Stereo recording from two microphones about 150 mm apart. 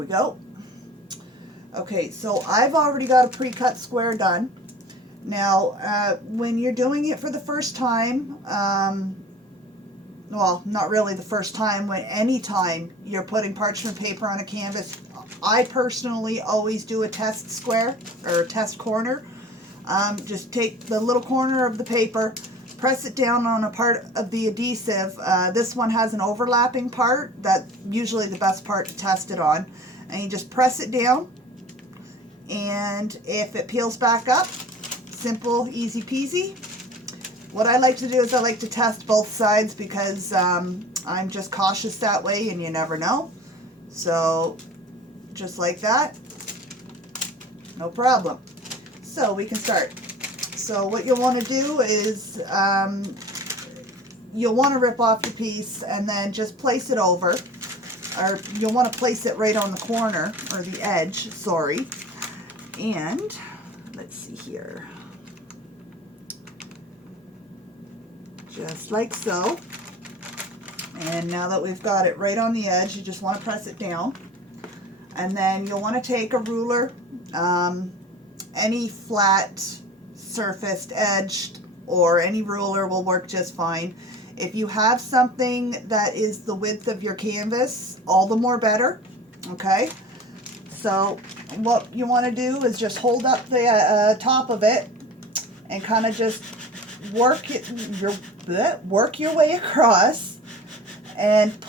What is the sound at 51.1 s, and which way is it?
Speech, 20° right (ahead or behind).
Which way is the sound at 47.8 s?
25° right (ahead or behind).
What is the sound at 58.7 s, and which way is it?
Speech, 20° right (ahead or behind).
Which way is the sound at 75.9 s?
20° right (ahead or behind).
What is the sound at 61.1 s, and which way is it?
Speech, 20° right (ahead or behind).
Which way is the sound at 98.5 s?
35° right (ahead or behind).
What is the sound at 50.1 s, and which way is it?
Typewriter, 10° right (ahead or behind).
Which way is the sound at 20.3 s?
20° right (ahead or behind).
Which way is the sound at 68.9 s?
10° right (ahead or behind).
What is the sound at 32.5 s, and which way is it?
A woman's voice, 20° right (ahead or behind).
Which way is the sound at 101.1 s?
35° right (ahead or behind).